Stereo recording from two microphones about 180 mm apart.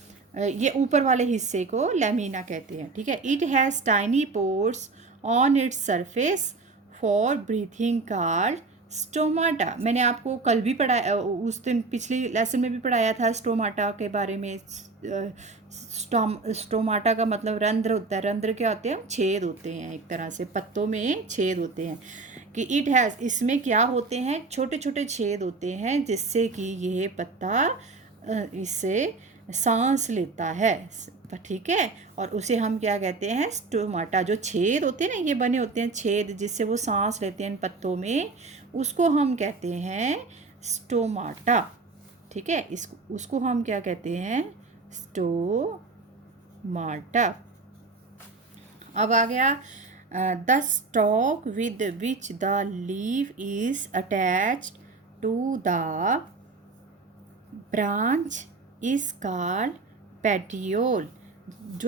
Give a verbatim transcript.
ये ऊपर वाले हिस्से को लैमिना कहते हैं, ठीक है। It has tiny pores on its surface for breathing called stomata. मैंने आपको कल भी पढ़ाया, उस दिन पिछली लेसन में भी पढ़ाया था स्टोमाटा के बारे में। स्टोम स्टोमाटा का मतलब रंध्र होता है। रंध्र क्या होते हैं? छेद होते हैं, एक तरह से पत्तों में छेद होते हैं। कि इट हैज़, इसमें क्या होते हैं? छोटे छोटे छेद होते हैं जिससे कि ये पत्ता इससे सांस लेता है, ठीक है। और उसे हम क्या कहते हैं? स्टोमाटा। जो छेद होते हैं ना, ये बने होते हैं छेद जिससे वो सांस लेते हैं इन पत्तों में, उसको हम कहते हैं स्टोमाटा, ठीक है। इस उसको हम क्या कहते हैं? स्टोमाटा। अब आ गया the stock with which the leaf is attached to the branch is called petiole. जो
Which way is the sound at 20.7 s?
40° right (ahead or behind).